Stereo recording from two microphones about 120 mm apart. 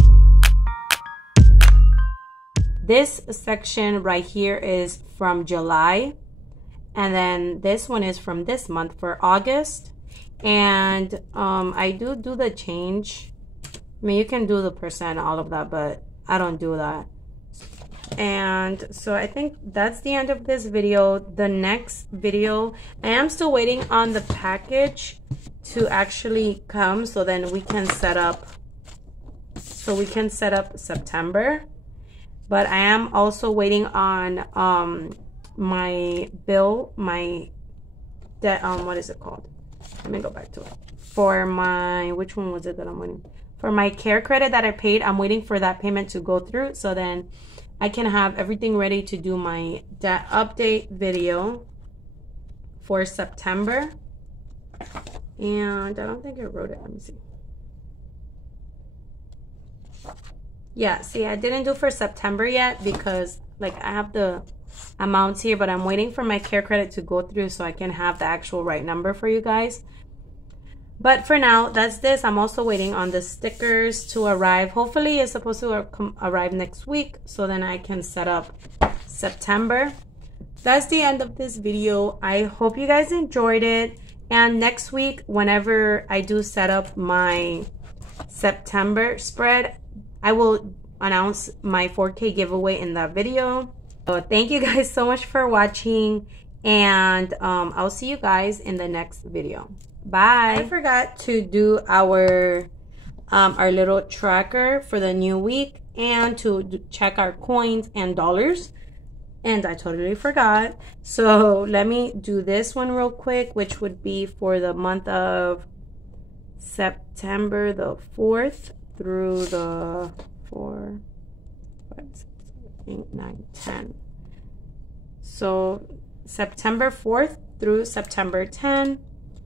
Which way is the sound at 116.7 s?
20° right (ahead or behind).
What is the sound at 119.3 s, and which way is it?
A woman's voice, 30° right (ahead or behind).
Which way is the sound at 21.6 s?
15° right (ahead or behind).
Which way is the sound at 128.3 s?
35° right (ahead or behind).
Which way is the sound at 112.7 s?
30° right (ahead or behind).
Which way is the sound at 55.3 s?
30° right (ahead or behind).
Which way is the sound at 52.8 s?
35° right (ahead or behind).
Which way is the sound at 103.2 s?
50° right (ahead or behind).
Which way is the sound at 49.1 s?
50° right (ahead or behind).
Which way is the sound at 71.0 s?
25° right (ahead or behind).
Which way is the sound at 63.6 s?
15° right (ahead or behind).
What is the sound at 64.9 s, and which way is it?
A woman's voice, 15° right (ahead or behind).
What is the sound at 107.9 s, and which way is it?
Speech, 55° right (ahead or behind).